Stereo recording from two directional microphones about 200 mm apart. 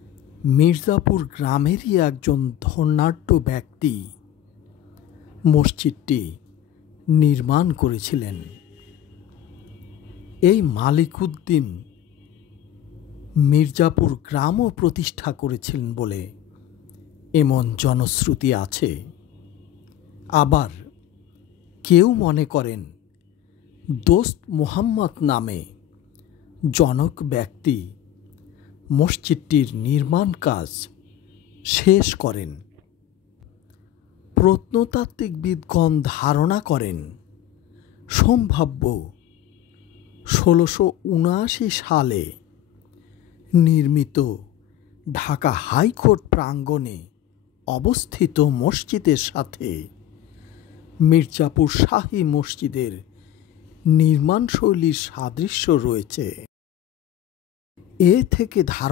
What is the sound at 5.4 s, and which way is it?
Speech, 40° left (ahead or behind).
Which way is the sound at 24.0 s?
45° left (ahead or behind).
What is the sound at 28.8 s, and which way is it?
Speech, 45° left (ahead or behind).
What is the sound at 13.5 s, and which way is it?
Speech, 45° left (ahead or behind).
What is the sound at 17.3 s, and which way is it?
Speech, 45° left (ahead or behind).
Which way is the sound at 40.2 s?
50° left (ahead or behind).